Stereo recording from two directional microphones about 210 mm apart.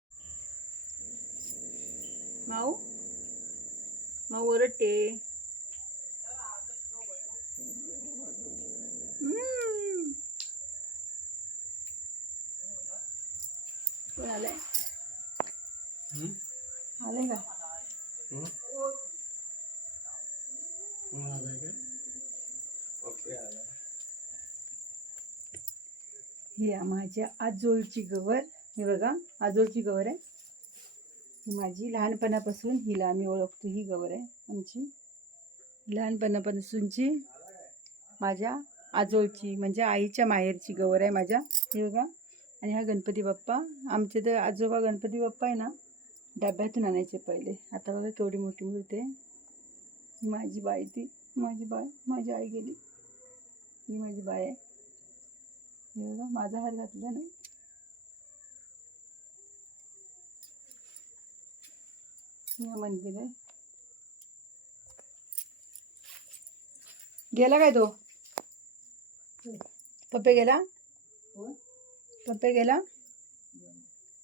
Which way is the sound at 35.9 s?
35° right (ahead or behind).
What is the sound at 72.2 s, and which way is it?
Speech, 40° right (ahead or behind).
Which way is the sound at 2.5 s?
45° right (ahead or behind).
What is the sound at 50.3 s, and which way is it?
Speech, 45° right (ahead or behind).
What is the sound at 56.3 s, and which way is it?
Speech, 50° right (ahead or behind).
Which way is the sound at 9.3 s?
50° right (ahead or behind).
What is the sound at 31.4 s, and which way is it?
Speech, 50° right (ahead or behind).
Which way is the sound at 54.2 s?
45° right (ahead or behind).